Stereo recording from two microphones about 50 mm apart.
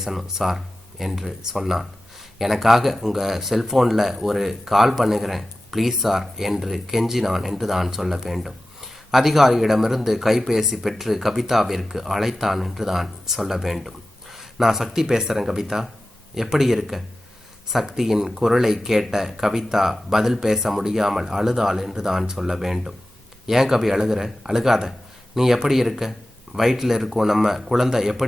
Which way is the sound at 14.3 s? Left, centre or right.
Centre.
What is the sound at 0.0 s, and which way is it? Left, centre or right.
Speech, centre.